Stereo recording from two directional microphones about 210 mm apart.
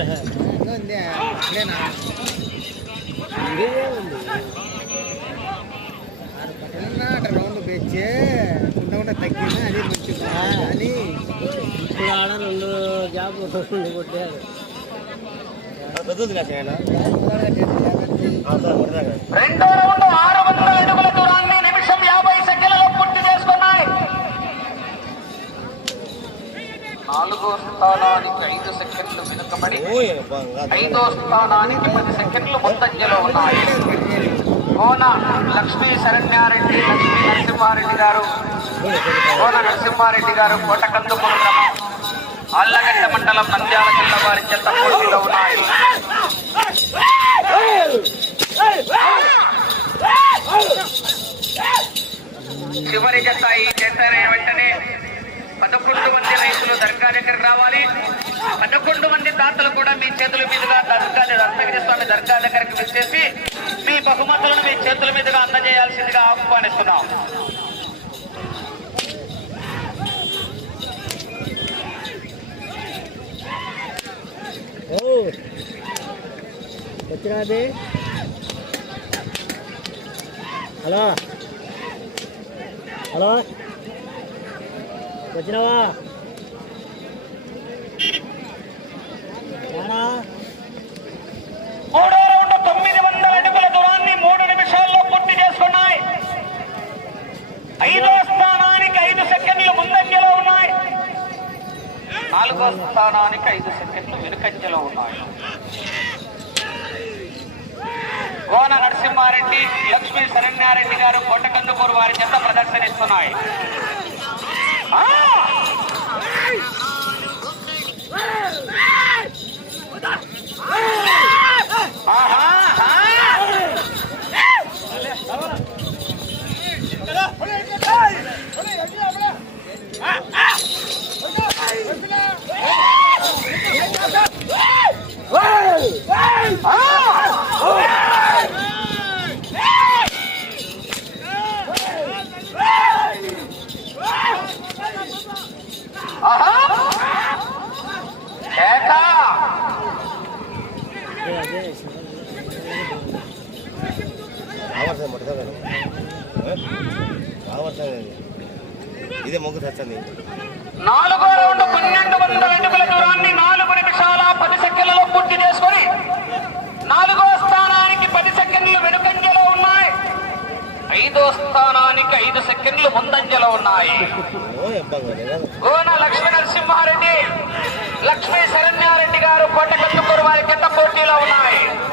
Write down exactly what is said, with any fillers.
Round పెంచి ఉండకుండా తగ్గింది అది మంచిగా అని ఇప్పుడు ఆడ రెండు జాబ్ కొట్టారు రెండో రౌండ్ ఆరు వందల అడుగుల దూరాన్ని నిమిషం యాభై సెకండ్లలో పూర్తి చేసుకున్నాయి. నాలుగో స్థానానికి ఐదు సెకండ్లు వెనుకబడి ఐదో స్థానానికి పది సెకండ్లు ముందంజలో ఉన్నాయి. కోన లక్ష్మీ శరణ్యారెడ్డి లక్ష్మీ నరసింహారెడ్డి గారు కోన నరసింహారెడ్డి గారు కోటకందుకూరు గ్రామం ఆళ్లగడ్డ మండలం నంద్యాల జిల్లా వారి చెత్త పోటీలో ఉన్నాయి. చివరి జత ఈ జత వెంటనే పదకొండు మంది రైతులు దర్గా దగ్గరకు రావాలి. పదకొండు మంది తాతలు కూడా మీ చేతుల మీదుగా దర్గా దత్తగిరి స్వామి దర్గా దగ్గరికి విచ్చేసి మీ బహుమతులను మీ చేతుల మీదుగా అందజేయాల్సిందిగా ఆహ్వానిస్తున్నాం. వచ్చినది హలో హలో వచ్చినావా మూడో రౌండ్ తొమ్మిది వందల అడుగుల దూరాన్ని మూడు నిమిషాల్లో పూర్తి చేసుకున్నాయి. ఐదో స్థానానికి ఐదు సెకండ్లు ముందంజలో ఉన్నాయి. నాలుగో స్థానానికి ఐదు సెకండ్లు వెనుకంజలో ఉన్నాయి. కోన నరసింహారెడ్డి లక్ష్మీ శరణ్యారెడ్డి గారు కోటకందుకూరు వారి చేత ప్రదర్శనిస్తున్నాయి. ఇదే మొగ్గు తెచ్చండి. నాలుగో రౌండ్ పన్నెండు వందల అడుగుల దూరాన్ని నాలుగు నిమిషాల పది సెకండ్లలో పూర్తి చేసుకొని నాలుగో స్థానానికి పది సెకండ్లు వెనుకంజలో ఉన్నాయి. ఐదో స్థానానికి ఐదు సెకండ్లు ముందంజలో ఉన్నాయి. కోన లక్ష్మీ నరసింహారెడ్డి లక్ష్మీ శరణ్యారెడ్డి గారు కోటకందుకూరు వారి కింద పోటీలో ఉన్నాయి.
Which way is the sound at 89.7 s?
35° left (ahead or behind).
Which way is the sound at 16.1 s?
25° right (ahead or behind).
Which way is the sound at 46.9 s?
Centre (ahead or behind).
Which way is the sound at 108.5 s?
30° right (ahead or behind).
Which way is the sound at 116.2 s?
5° right (ahead or behind).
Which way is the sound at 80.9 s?
50° left (ahead or behind).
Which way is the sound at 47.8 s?
10° left (ahead or behind).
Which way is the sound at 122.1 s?
35° right (ahead or behind).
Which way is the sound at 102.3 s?
35° right (ahead or behind).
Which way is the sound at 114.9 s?
35° right (ahead or behind).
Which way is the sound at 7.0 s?
55° right (ahead or behind).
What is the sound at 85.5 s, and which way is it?
Speech, 40° left (ahead or behind).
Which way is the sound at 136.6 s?
15° right (ahead or behind).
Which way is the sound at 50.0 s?
10° left (ahead or behind).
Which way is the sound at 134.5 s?
25° right (ahead or behind).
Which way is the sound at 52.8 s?
55° right (ahead or behind).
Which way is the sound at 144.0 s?
5° left (ahead or behind).